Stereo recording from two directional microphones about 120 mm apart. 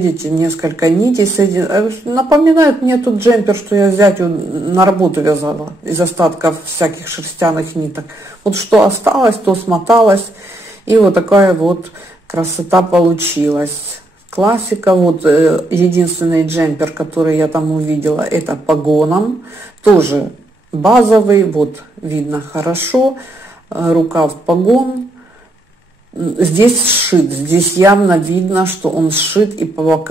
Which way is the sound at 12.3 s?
20° right (ahead or behind).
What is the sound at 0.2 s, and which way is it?
Speech, 25° right (ahead or behind).